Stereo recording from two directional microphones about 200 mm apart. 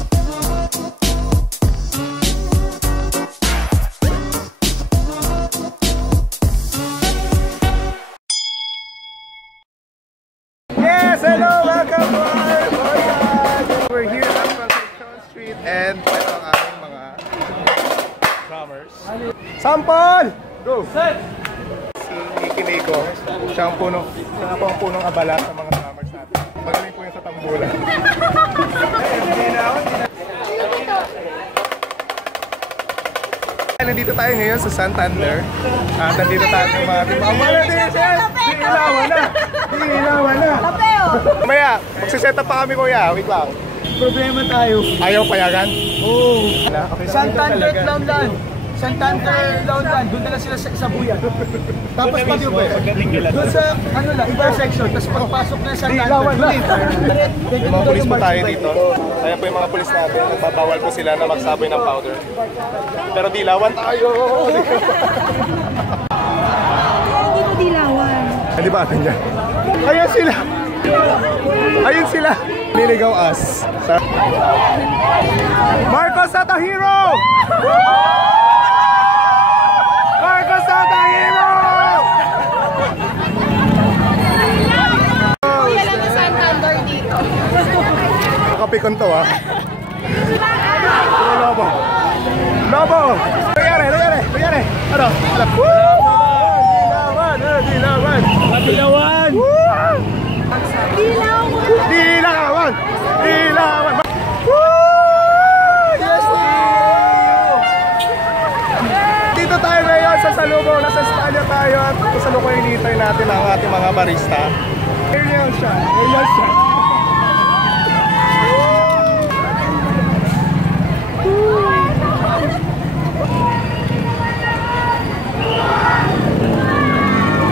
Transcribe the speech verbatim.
Yes, hello, welcome to our podcast. We're here at Concepcion Street and ito ang aming mga drummers. Sampol! Go! Set! Si Nicky Nico, siya ang punong, siya po ang punong abala sa mga drummers natin. Magaling po yung sa tambulan. Nandito tayo ngayon sa Santander. At nandito tayo ng mga mga Diilawan na! Diilawan na! Maya, magsiset up pa kami kuya. Wait lang. Problema tayo. Ayaw payagan? Oo. Okay, Santander Loungeland. Santander Loungeland. Doon na lang sila sa Isabuyan. Tapos pag yung ba? Doon sa ano lang, intersection. Tapos pagpasok na sa Santander. Yung mga pulis po tayo dito. Kaya po yung mga pulis natin. Nagbabawal po sila na magsaboy ng powder. Pero dilawan tayo! Hindi mo dilawan. Hindi ba atin yan? Ayun sila! Ayun sila! Niligaw us. Marcos at a hero! Marcos at a hero! Kuya lang na Santander dito. Kapikon to ah. Lobo! Lobo! Nangyari! Nangyari! Nangyari! Ano? Ano? Dilawan! Dilawan! Dilawan! Dilawan! Dilawan! Dilawan! Yes! Dito tayo ngayon sa Salubong. Nasa Estadio tayo at kasalukong initay natin ang ating mga barista. Aerial shot! Aerial shot!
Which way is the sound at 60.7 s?
Centre (ahead or behind).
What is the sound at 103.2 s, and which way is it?
Speech, 10° left (ahead or behind).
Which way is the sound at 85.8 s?
30° left (ahead or behind).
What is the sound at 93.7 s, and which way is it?
Speech, 10° right (ahead or behind).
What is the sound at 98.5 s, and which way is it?
Speech, 25° right (ahead or behind).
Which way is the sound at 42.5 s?
Centre (ahead or behind).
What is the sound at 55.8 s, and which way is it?
A man's voice, centre (ahead or behind).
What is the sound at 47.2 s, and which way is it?
A man's voice, 10° right (ahead or behind).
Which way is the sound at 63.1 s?
5° left (ahead or behind).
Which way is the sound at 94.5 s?
5° right (ahead or behind).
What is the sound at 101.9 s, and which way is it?
Music, 5° left (ahead or behind).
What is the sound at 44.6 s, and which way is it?
A man's voice, centre (ahead or behind).